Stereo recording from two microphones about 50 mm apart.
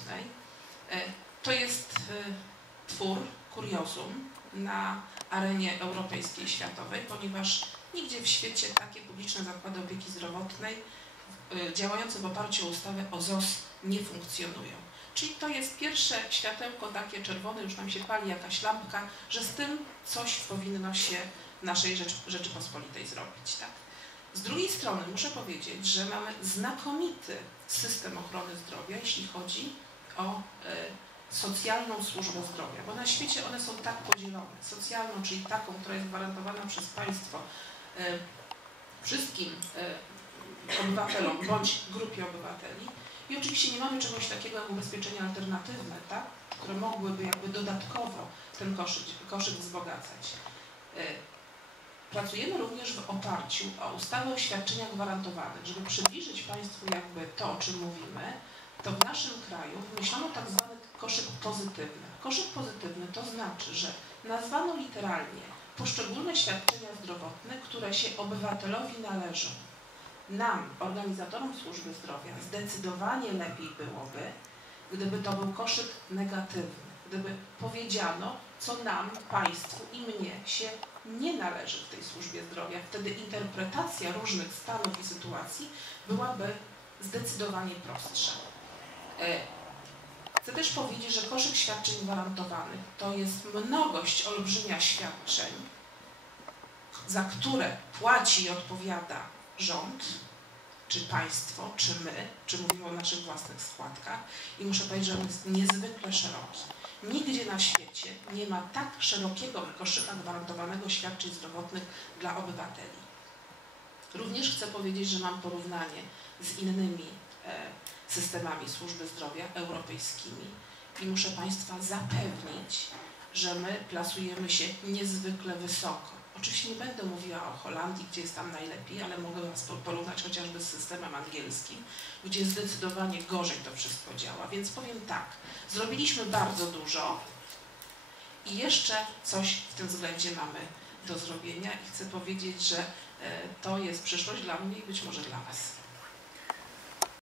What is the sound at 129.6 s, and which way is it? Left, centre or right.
Speech, centre.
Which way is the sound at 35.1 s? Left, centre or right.
Right.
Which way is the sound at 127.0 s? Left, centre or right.
Centre.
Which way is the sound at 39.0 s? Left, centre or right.
Right.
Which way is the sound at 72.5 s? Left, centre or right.
Centre.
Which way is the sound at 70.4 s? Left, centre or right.
Centre.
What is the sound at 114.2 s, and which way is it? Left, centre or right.
Speech, centre.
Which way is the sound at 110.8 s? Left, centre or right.
Centre.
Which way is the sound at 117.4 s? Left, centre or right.
Centre.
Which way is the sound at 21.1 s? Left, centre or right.
Centre.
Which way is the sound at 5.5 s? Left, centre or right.
Centre.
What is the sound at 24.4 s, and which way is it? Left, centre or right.
Speech, centre.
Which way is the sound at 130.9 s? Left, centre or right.
Centre.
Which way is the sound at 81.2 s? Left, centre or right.
Centre.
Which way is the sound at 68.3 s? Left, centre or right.
Centre.